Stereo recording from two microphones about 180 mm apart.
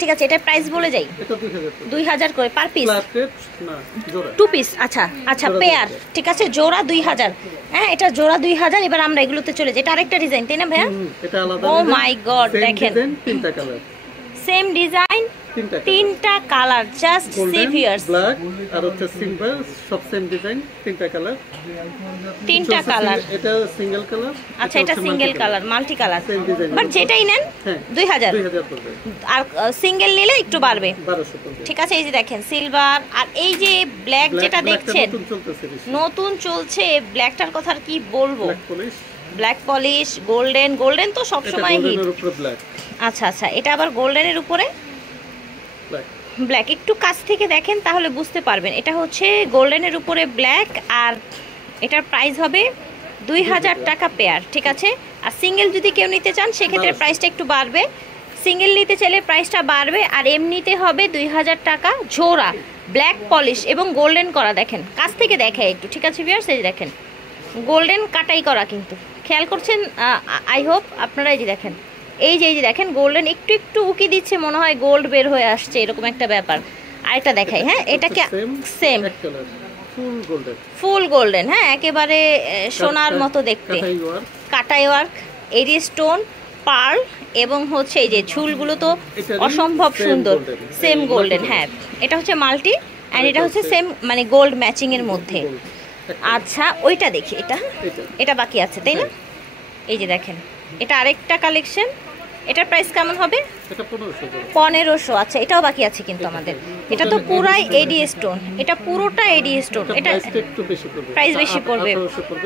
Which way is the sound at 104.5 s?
10° left (ahead or behind).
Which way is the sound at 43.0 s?
5° left (ahead or behind).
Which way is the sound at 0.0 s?
10° left (ahead or behind).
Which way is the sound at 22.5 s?
5° left (ahead or behind).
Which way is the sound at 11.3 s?
10° right (ahead or behind).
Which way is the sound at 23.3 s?
20° right (ahead or behind).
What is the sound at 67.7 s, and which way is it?
A woman's voice, 5° left (ahead or behind).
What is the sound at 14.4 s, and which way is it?
A woman's voice, 5° left (ahead or behind).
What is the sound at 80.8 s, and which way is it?
A woman's voice, 5° left (ahead or behind).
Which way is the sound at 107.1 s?
20° right (ahead or behind).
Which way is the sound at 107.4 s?
5° left (ahead or behind).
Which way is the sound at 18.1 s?
10° right (ahead or behind).